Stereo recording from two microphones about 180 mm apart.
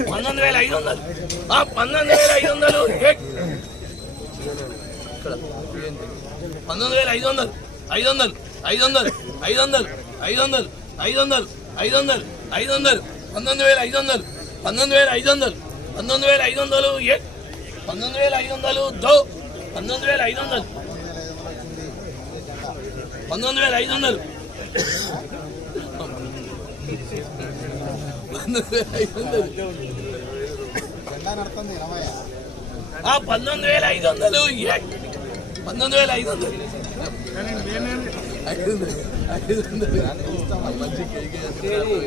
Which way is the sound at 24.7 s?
25° right (ahead or behind).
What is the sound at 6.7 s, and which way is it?
A man's voice, centre (ahead or behind).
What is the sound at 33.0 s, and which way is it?
A man's voice, centre (ahead or behind).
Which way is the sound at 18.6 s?
Centre (ahead or behind).